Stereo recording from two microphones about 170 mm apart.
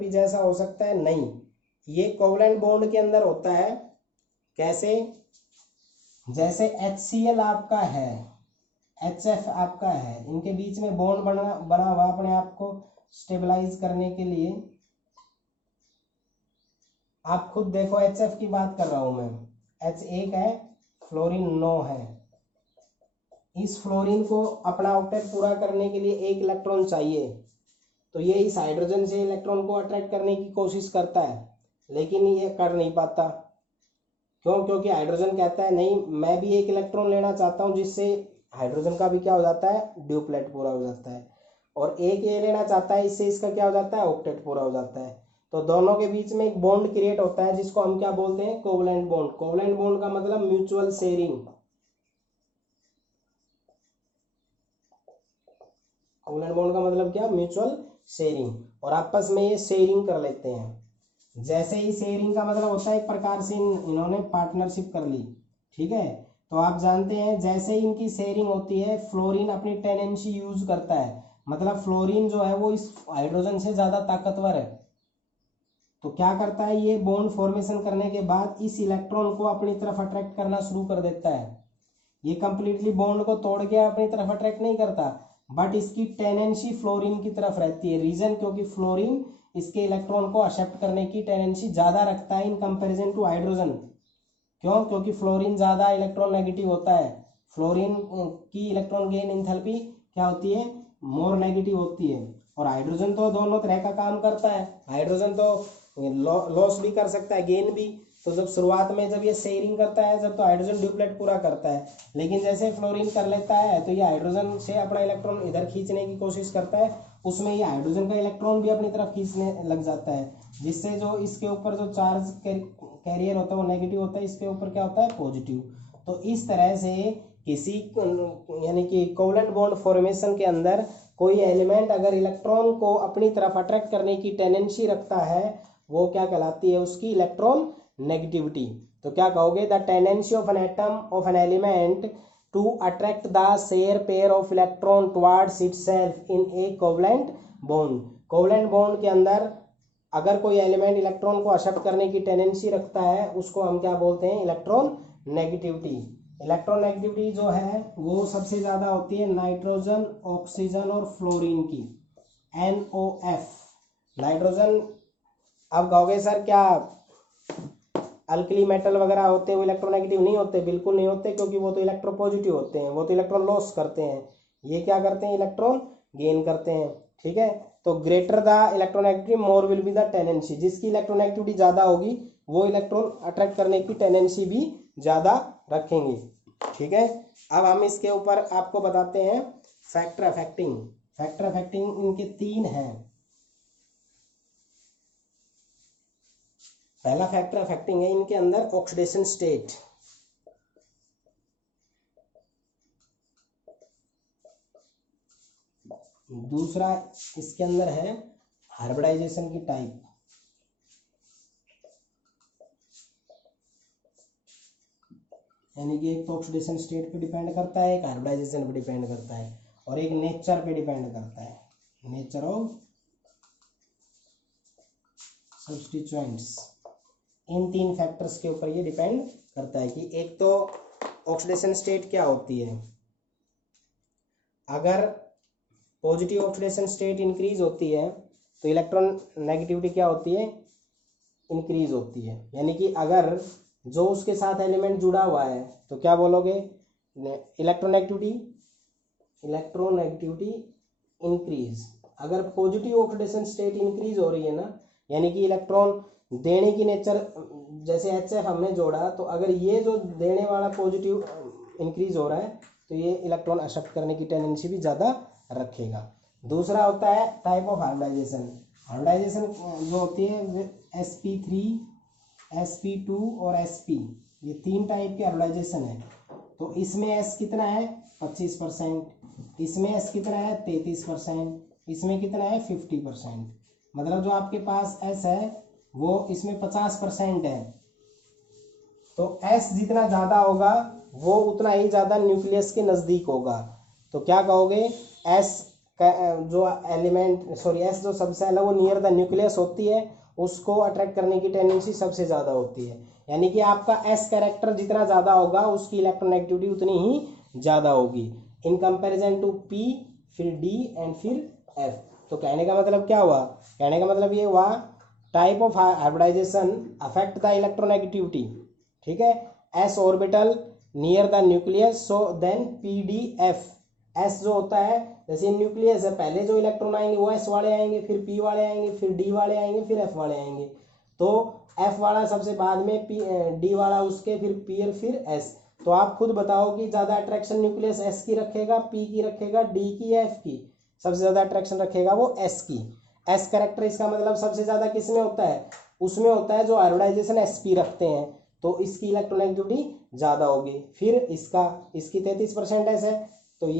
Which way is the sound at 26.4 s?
35° right (ahead or behind).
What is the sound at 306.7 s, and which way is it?
Speech, 30° right (ahead or behind).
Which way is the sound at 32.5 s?
35° right (ahead or behind).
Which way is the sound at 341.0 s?
25° right (ahead or behind).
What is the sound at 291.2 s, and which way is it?
Speech, 30° right (ahead or behind).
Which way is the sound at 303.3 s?
30° right (ahead or behind).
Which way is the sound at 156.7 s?
5° left (ahead or behind).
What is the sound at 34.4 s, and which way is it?
Speech, 30° right (ahead or behind).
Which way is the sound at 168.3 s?
10° right (ahead or behind).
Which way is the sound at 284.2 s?
30° left (ahead or behind).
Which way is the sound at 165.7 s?
15° left (ahead or behind).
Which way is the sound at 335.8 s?
25° right (ahead or behind).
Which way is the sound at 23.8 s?
25° left (ahead or behind).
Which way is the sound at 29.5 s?
30° right (ahead or behind).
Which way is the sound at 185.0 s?
5° right (ahead or behind).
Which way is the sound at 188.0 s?
45° left (ahead or behind).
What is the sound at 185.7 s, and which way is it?
Speech, 10° left (ahead or behind).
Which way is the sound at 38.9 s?
20° right (ahead or behind).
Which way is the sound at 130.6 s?
15° right (ahead or behind).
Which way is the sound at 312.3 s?
35° right (ahead or behind).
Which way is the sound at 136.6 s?
25° right (ahead or behind).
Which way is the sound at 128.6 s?
25° left (ahead or behind).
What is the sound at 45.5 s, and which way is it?
Speech, 20° right (ahead or behind).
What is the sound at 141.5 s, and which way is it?
Speech, 25° right (ahead or behind).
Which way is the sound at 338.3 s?
25° right (ahead or behind).